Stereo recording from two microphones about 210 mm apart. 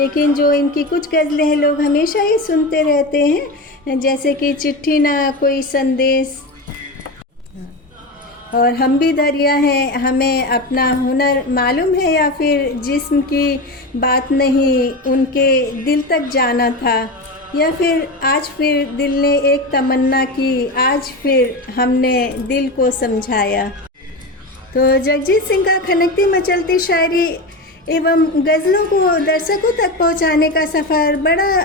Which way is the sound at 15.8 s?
45° left (ahead or behind).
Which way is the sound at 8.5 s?
45° left (ahead or behind).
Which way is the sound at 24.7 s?
45° left (ahead or behind).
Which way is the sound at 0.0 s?
45° left (ahead or behind).